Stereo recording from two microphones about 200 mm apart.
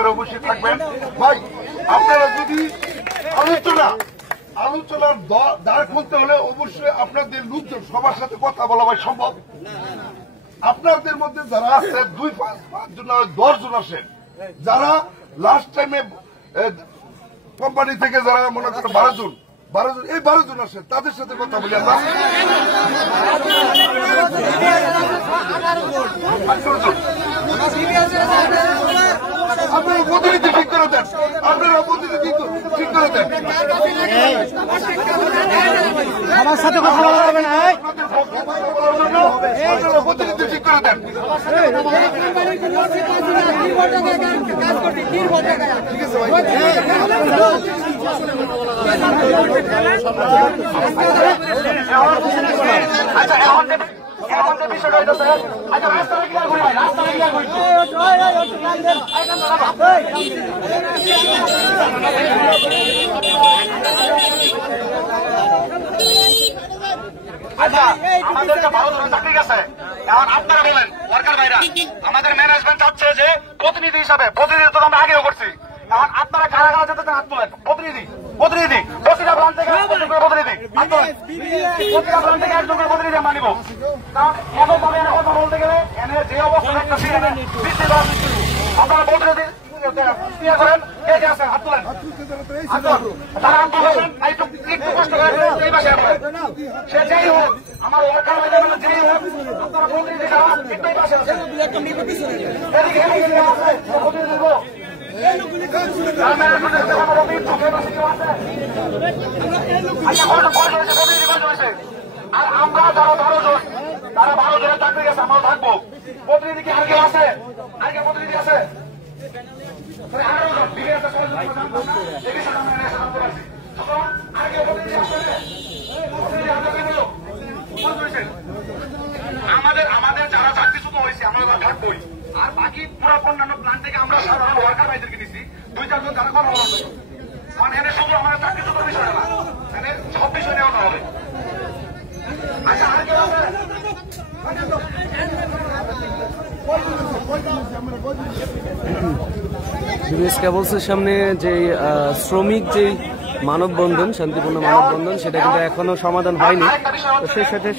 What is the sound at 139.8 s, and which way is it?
Vehicle, 60° right (ahead or behind).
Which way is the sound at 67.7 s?
35° right (ahead or behind).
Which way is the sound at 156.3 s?
15° right (ahead or behind).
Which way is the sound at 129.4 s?
60° right (ahead or behind).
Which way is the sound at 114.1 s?
25° right (ahead or behind).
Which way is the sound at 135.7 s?
60° right (ahead or behind).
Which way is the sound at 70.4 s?
45° right (ahead or behind).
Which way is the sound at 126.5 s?
60° right (ahead or behind).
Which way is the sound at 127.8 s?
55° right (ahead or behind).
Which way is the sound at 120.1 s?
60° right (ahead or behind).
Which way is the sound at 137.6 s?
60° right (ahead or behind).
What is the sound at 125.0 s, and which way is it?
A man's voice, 60° right (ahead or behind).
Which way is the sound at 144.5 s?
60° right (ahead or behind).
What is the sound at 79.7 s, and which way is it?
A man's voice, 50° right (ahead or behind).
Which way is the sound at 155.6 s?
5° left (ahead or behind).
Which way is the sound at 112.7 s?
25° right (ahead or behind).